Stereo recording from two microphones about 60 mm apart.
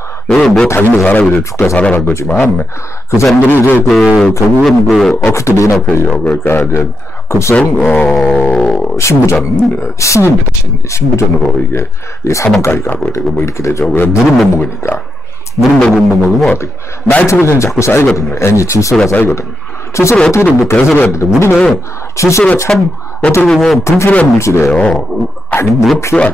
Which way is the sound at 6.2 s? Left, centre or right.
Left.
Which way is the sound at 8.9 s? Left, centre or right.
Left.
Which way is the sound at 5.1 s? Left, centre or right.
Left.